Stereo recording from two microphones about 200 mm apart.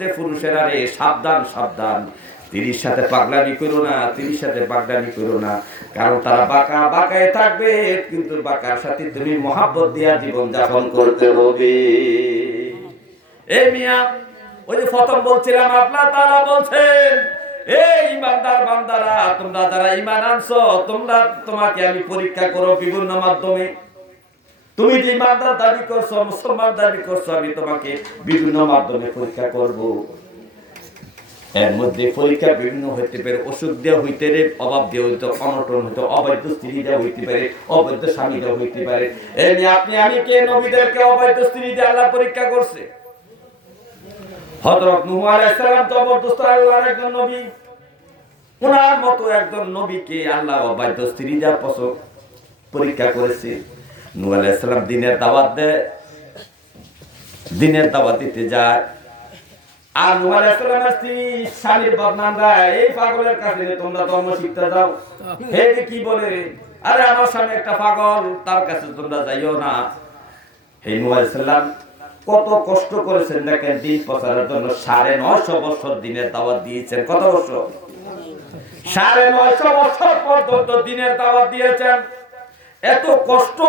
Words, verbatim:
পুরুষেরা রে সাবধান সাবধান, স্ত্রীর সাথে পাগলামি করো না, স্ত্রীর সাথে পাগলামি করো না, কারণ তারা বাঁকা বাঁকায় থাকবে, কিন্তু বাঁকার সাথে তুমি মহাব্বত দিয়া জীবন যাপন করতে হবে। এই মিয়া ওই যে প্রথম বলছিলাম, আল্লাহ তাআলা বলছেন এই ইমানদার বান্দারা, তোমরা যারা ঈমান আনছো, তোমরা তোমাকে আমি পরীক্ষা করব বিভিন্ন মাধ্যমে। তুমি যে ইমানদার দাবি করছো, মুসলমান দাবি করছো, আমি তোমাকে বিভিন্ন মাধ্যমে পরীক্ষা করব। এর মধ্যে পরীক্ষা বিভিন্ন হইতে পারে, অসুখ দেওয়া হইতে পারে, অভাব দেওয়া হইতে, অনটন হইতে, অবৈধ স্ত্রী দেওয়া হইতে পারে, অবৈধ স্বামী দেওয়া হইতে পারে। এই আপনি আমি কে নবীদেরকে অবৈধ স্ত্রী দিয়ে আল্লাহ পরীক্ষা করছে? হযরত নূহ আলাইহিস সালাম জবরদস্ত আল্লাহর একজন নবী, ওনার মতো একজন নবীকে আল্লাহ অবৈধ স্ত্রী দিয়ে পরীক্ষা করেছে। নূহ আলাইহিস সালাম দ্বীনের দাওয়াত দেয়, দ্বীনের দাওয়াত দিতে যায়, আর নূহ আলাইহিস সালামের স্ত্রী স্বামীর বদনাম গায়, এই পাগলের কাছে তোমরা ধর্ম শিখতে যাও। হে কি বলে, আরে আমার স্বামী একটা পাগল, তার কাছে তোমরা যাইও না। হে নূহ আলাইহিস সালাম কত কষ্ট করেছেন দেখেন, দিন প্রচারের জন্য সাড়ে নয়শো বছর দিনের দাওয়াত দিয়েছেন। কত বছর? সাড়ে নয়শো বছর পর্যন্ত দিনের দাওয়াত দিয়েছেন। এত কষ্ট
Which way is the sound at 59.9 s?
10° left (ahead or behind).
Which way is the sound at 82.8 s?
10° left (ahead or behind).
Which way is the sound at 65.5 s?
10° left (ahead or behind).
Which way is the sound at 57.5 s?
5° left (ahead or behind).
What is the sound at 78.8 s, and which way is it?
A man's voice, 10° left (ahead or behind).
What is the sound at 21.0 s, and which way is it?
A man's voice, 10° left (ahead or behind).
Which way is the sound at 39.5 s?
20° left (ahead or behind).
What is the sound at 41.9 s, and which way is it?
Speech, 5° left (ahead or behind).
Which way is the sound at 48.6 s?
10° left (ahead or behind).